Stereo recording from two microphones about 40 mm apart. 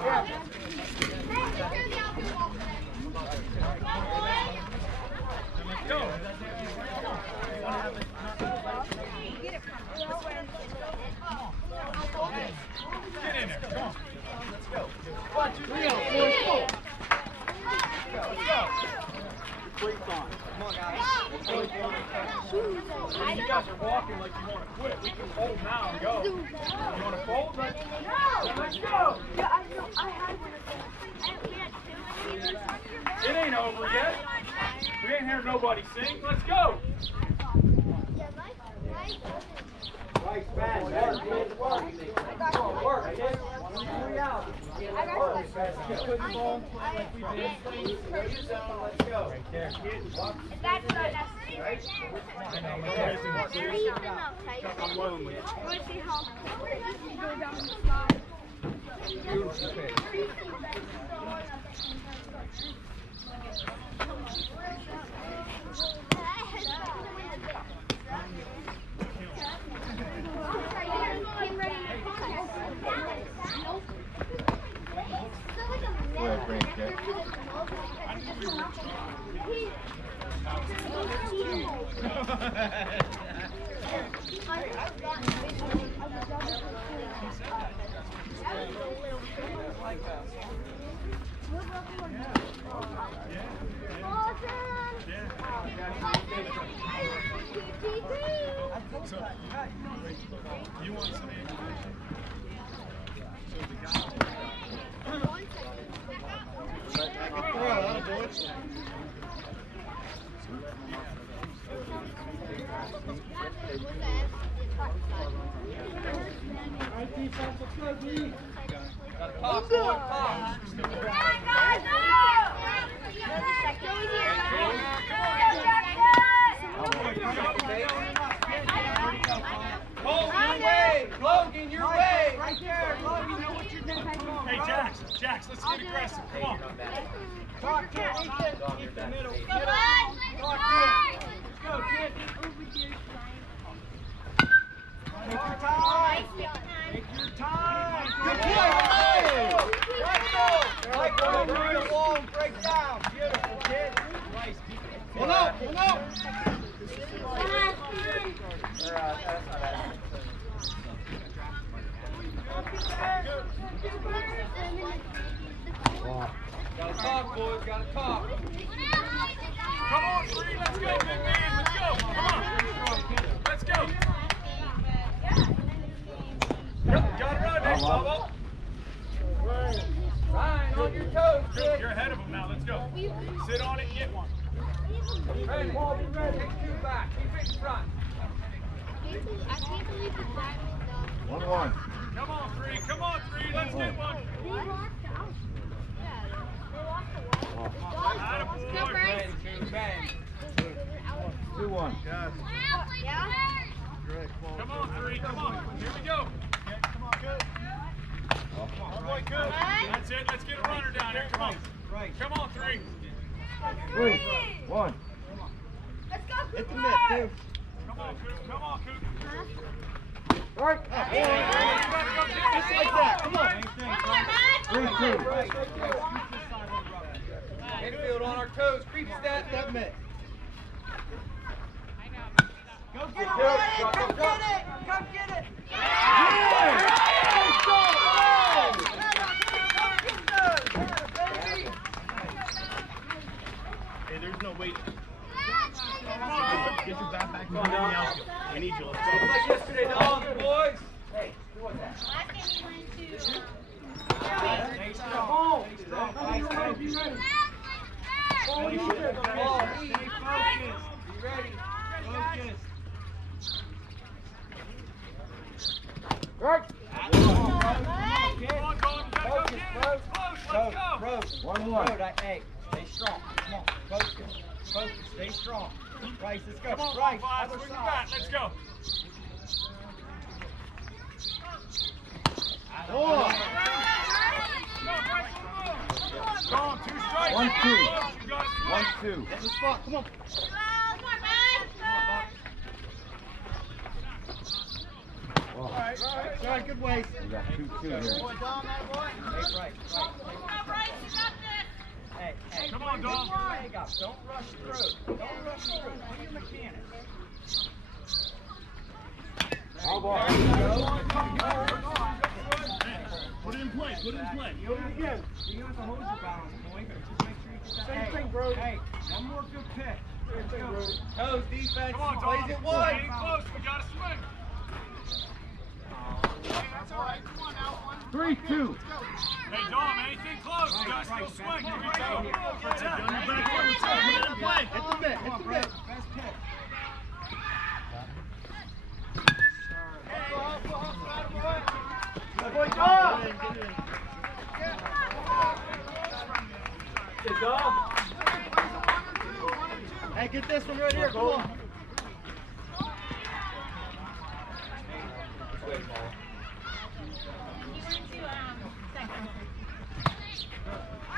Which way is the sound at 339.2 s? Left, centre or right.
Left.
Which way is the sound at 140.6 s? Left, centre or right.
Left.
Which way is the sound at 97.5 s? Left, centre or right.
Left.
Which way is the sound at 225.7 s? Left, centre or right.
Left.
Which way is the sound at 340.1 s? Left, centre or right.
Left.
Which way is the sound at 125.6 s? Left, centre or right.
Left.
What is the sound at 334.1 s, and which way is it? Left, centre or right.
Speech, left.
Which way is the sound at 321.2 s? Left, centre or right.
Centre.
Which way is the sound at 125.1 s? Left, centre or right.
Left.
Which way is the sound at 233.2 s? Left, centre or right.
Left.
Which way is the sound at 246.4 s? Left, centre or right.
Left.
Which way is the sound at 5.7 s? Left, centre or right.
Left.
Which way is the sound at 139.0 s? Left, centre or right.
Left.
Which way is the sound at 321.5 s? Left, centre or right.
Centre.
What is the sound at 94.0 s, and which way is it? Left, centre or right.
Run, left.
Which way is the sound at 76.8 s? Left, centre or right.
Left.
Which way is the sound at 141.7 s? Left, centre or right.
Left.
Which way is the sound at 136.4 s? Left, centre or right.
Left.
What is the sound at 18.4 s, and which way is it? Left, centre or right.
Run, left.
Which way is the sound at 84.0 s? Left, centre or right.
Left.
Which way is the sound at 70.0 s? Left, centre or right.
Left.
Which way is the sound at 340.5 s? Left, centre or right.
Left.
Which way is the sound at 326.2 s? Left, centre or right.
Left.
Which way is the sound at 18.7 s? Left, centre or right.
Left.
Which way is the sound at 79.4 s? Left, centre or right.
Left.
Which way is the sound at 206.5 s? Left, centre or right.
Centre.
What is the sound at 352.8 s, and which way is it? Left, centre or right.
Basketball bounce, left.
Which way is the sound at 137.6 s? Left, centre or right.
Left.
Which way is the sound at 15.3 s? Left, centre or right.
Left.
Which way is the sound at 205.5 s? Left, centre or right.
Centre.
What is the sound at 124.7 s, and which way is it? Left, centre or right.
Run, left.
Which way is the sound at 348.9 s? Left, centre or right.
Left.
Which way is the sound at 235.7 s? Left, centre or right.
Left.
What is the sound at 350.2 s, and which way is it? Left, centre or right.
Speech, left.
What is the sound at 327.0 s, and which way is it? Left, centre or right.
Speech, left.